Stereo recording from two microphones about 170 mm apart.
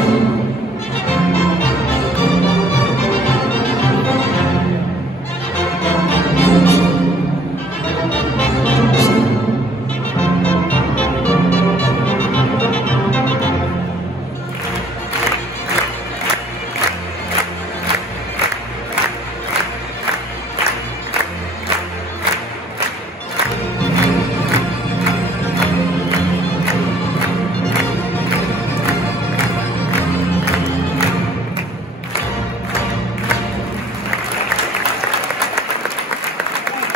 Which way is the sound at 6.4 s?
15° left (ahead or behind).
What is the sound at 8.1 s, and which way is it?
Music, 10° left (ahead or behind).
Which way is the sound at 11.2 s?
20° right (ahead or behind).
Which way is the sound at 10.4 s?
10° left (ahead or behind).